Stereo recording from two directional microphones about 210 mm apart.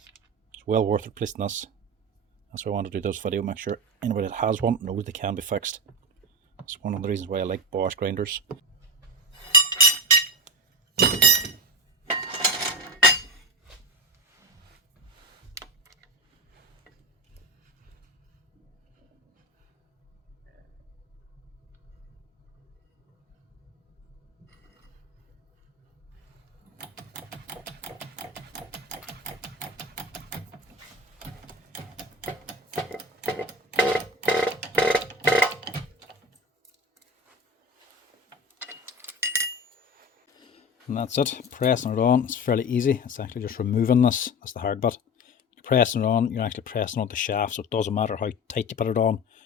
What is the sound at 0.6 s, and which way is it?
Speech, 40° right (ahead or behind).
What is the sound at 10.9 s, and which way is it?
Breaking, 50° right (ahead or behind).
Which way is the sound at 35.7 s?
50° right (ahead or behind).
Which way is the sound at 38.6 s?
10° right (ahead or behind).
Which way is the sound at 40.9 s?
35° left (ahead or behind).